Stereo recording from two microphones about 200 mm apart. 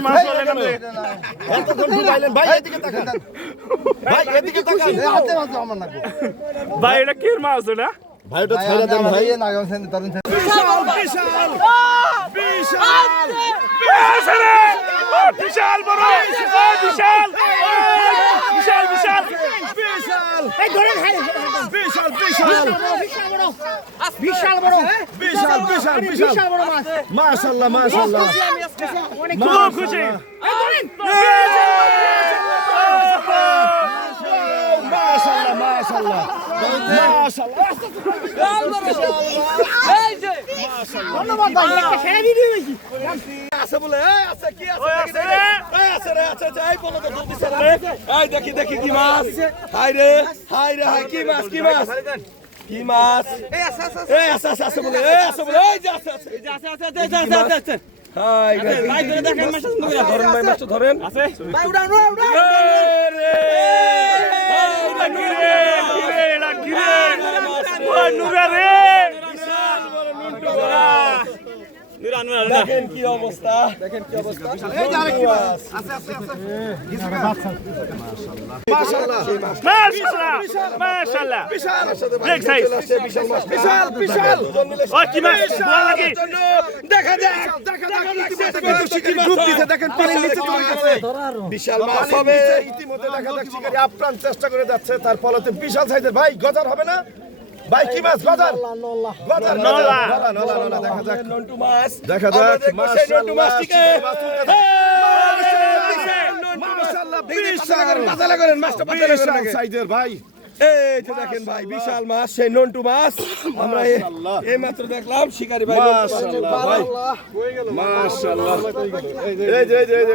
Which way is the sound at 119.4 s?
55° right (ahead or behind).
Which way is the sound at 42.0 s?
40° left (ahead or behind).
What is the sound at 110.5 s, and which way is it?
A man's voice, 55° left (ahead or behind).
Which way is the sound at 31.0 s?
15° right (ahead or behind).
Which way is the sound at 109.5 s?
55° right (ahead or behind).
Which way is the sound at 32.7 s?
10° right (ahead or behind).